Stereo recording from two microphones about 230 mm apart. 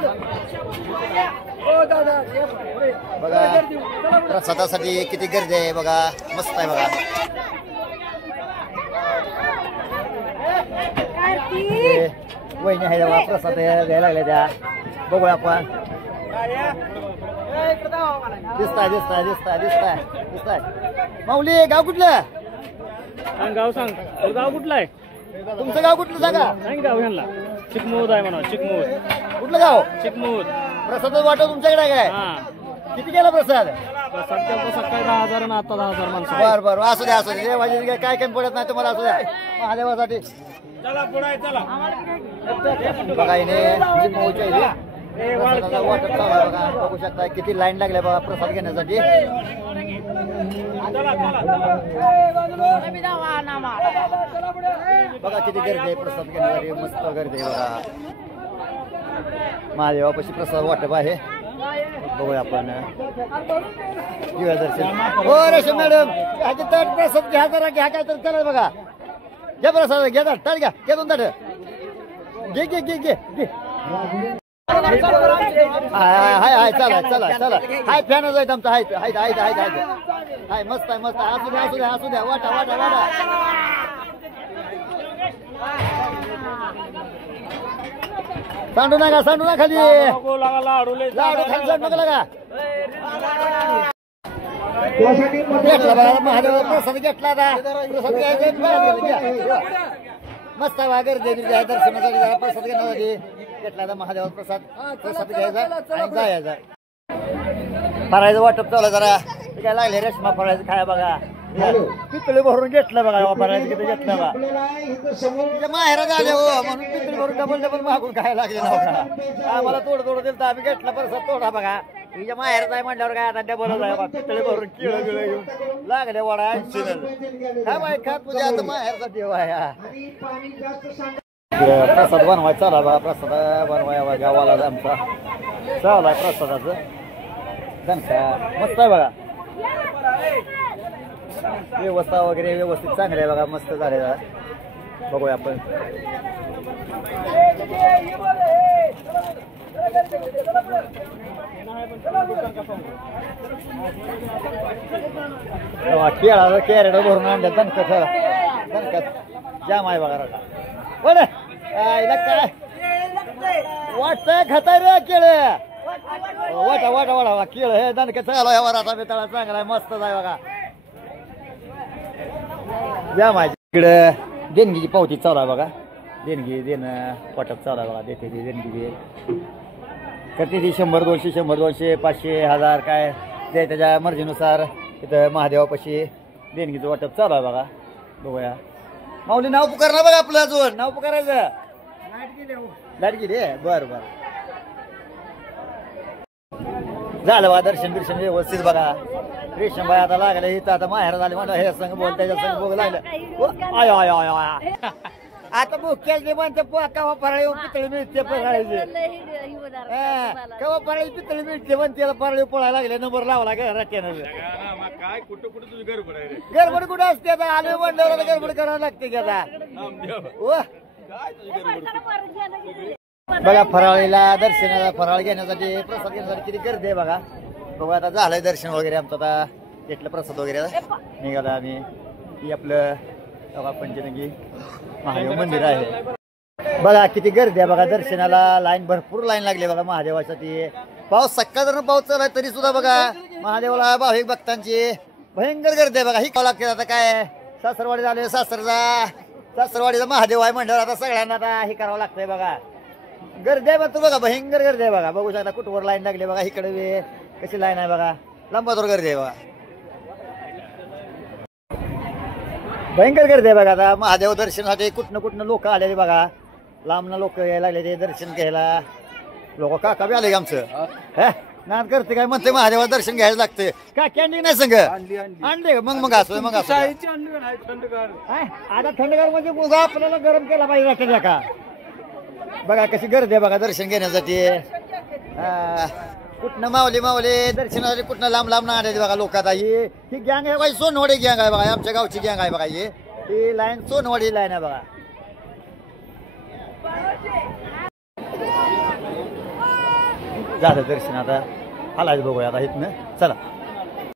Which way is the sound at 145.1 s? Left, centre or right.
Centre.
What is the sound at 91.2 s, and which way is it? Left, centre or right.
A man's voice, centre.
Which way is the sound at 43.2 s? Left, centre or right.
Centre.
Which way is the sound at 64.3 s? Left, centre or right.
Centre.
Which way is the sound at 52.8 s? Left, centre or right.
Centre.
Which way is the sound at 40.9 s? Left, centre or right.
Left.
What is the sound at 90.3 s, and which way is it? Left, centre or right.
Speech, centre.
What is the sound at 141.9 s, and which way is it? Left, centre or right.
A man's voice, centre.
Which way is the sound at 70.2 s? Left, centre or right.
Centre.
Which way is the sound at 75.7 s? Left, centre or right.
Centre.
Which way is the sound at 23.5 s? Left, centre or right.
Centre.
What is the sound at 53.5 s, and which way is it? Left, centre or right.
Speech, centre.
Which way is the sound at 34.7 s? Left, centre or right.
Centre.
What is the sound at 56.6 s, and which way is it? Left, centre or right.
Speech, centre.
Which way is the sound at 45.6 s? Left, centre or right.
Centre.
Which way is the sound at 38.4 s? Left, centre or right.
Centre.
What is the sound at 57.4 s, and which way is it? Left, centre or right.
Speech, centre.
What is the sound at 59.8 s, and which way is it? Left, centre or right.
Speech, centre.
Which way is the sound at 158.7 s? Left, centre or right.
Right.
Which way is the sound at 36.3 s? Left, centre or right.
Centre.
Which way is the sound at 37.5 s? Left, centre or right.
Centre.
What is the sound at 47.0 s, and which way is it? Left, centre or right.
Speech, centre.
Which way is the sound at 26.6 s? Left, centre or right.
Centre.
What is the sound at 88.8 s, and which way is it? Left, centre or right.
A man's voice, centre.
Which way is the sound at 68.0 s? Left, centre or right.
Centre.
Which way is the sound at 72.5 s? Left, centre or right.
Centre.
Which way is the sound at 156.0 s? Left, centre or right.
Right.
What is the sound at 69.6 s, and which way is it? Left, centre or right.
Speech, centre.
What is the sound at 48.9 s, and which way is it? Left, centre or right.
Speech, right.